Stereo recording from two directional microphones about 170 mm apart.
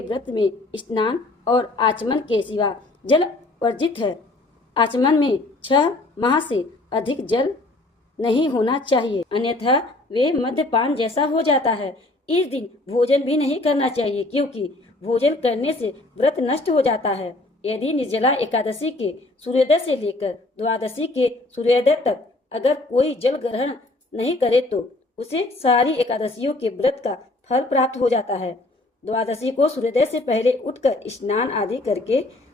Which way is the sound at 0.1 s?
30° left (ahead or behind).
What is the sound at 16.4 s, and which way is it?
A woman's voice, 35° left (ahead or behind).